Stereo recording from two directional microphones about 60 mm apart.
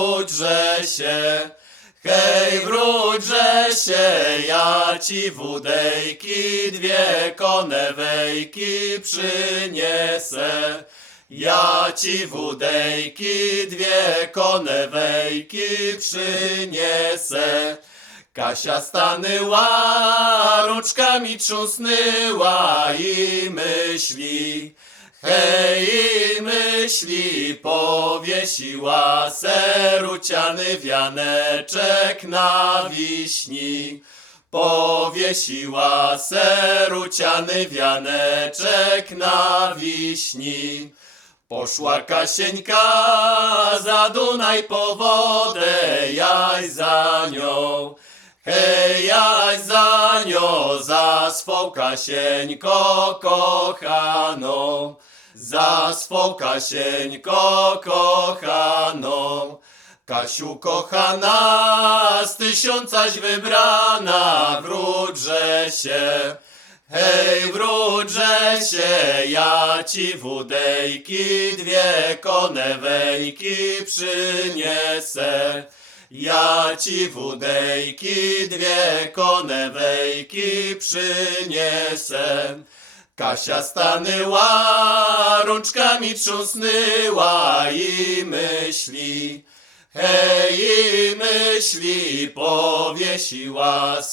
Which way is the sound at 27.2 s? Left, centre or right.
Left.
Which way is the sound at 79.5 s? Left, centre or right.
Left.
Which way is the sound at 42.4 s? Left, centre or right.
Right.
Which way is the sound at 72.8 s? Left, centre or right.
Left.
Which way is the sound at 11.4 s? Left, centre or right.
Right.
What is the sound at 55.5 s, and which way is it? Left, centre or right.
Mantra, right.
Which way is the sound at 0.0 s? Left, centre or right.
Right.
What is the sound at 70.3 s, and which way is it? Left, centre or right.
Mantra, left.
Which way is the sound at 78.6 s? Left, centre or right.
Right.